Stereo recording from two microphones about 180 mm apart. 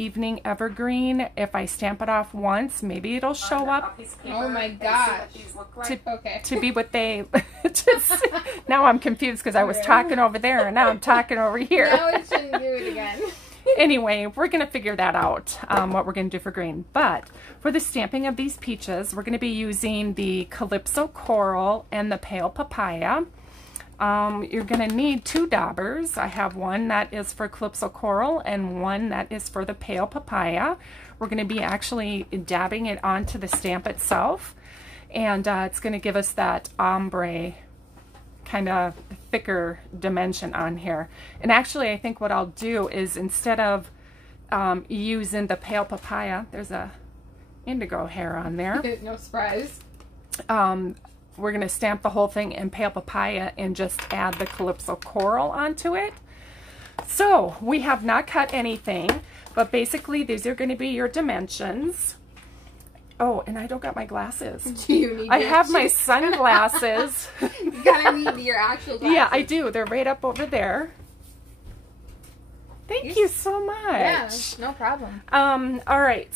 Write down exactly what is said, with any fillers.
evening evergreen. If I stamp it off once, maybe it'll show up. Oh my gosh. To, okay. to be what they... just, now I'm confused because I was talking over there and now I'm talking over here. Now we shouldn't do it again. Anyway, we're going to figure that out, um, what we're going to do for green. But for the stamping of these peaches, we're going to be using the Calypso Coral and the Pale Papaya. Um, you're going to need two daubers. I have one that is for Calypso Coral and one that is for the Pale Papaya. We're going to be actually dabbing it onto the stamp itself. And uh, it's going to give us that ombre kind of thicker dimension on here. And actually I think what I'll do is instead of um, using the Pale Papaya, there's a indigo hair on there. No surprise. Um, we're going to stamp the whole thing in Pale Papaya and just add the Calypso Coral onto it. So we have not cut anything, but basically these are going to be your dimensions. Oh, and I don't got my glasses. Do you need I have my sunglasses. You gotta need your actual glasses. Yeah, I do. They're right up over there. Thank You're, you so much. Yeah, no problem. Um, all right.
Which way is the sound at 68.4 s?
15° left (ahead or behind).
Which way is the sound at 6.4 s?
5° right (ahead or behind).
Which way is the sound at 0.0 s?
5° right (ahead or behind).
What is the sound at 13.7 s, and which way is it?
A woman's voice, centre (ahead or behind).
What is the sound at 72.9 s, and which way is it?
Speech, 5° left (ahead or behind).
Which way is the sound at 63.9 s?
Centre (ahead or behind).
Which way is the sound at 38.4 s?
5° right (ahead or behind).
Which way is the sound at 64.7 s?
20° left (ahead or behind).